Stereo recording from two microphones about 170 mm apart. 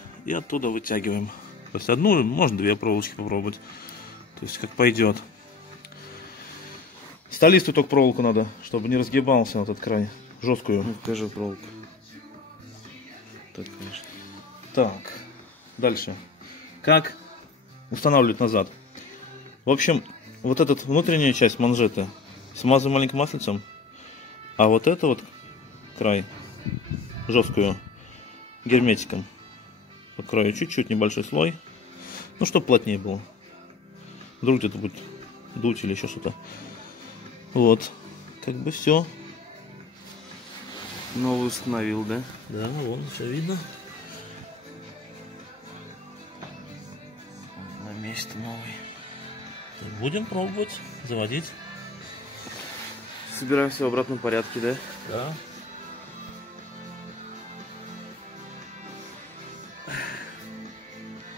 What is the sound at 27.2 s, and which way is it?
A man's voice, 45° left (ahead or behind).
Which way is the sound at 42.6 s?
70° left (ahead or behind).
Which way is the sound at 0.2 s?
50° left (ahead or behind).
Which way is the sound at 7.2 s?
60° left (ahead or behind).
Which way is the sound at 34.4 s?
45° left (ahead or behind).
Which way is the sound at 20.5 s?
50° left (ahead or behind).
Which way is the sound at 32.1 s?
60° left (ahead or behind).